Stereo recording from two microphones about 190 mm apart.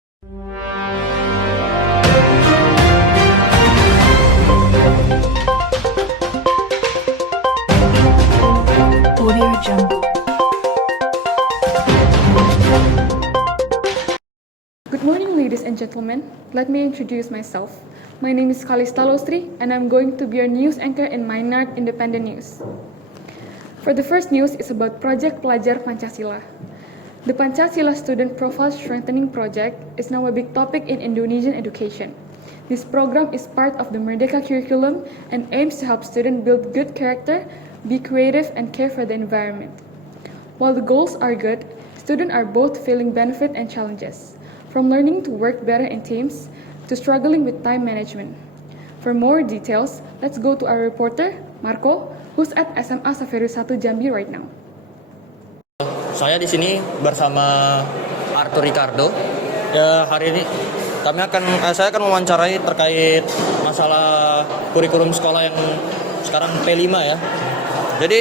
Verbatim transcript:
Good morning, ladies and gentlemen. Let me introduce myself. My name is Kalista Lostri, and I'm going to be your news anchor in Mainart Independent News. For the first news is about Project Pelajar Pancasila. The Pancasila Student Profile Strengthening Project is now a big topic in Indonesian education. This program is part of the Merdeka curriculum and aims to help students build good character, be creative, and care for the environment. While the goals are good, students are both feeling benefit and challenges, from learning to work better in teams to struggling with time management. For more details, let's go to our reporter, Marco, who's at S M A Saferus satu Jambi right now. Saya di sini bersama Arthur Ricardo. Ya, hari ini kami akan eh, saya akan mewawancarai terkait masalah kurikulum sekolah yang sekarang P lima ya. Jadi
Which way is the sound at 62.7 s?
40° left (ahead or behind).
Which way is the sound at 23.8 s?
55° right (ahead or behind).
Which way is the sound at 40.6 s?
60° right (ahead or behind).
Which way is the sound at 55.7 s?
40° left (ahead or behind).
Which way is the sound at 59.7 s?
25° left (ahead or behind).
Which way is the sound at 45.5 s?
60° right (ahead or behind).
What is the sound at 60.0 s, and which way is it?
A man's voice, 45° left (ahead or behind).